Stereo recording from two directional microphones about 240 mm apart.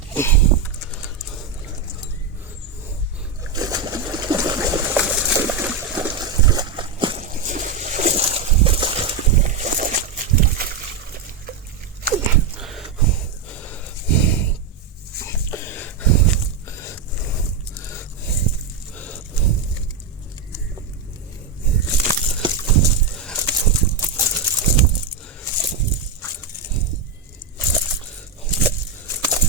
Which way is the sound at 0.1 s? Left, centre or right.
Centre.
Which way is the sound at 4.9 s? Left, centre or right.
Centre.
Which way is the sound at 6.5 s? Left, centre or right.
Centre.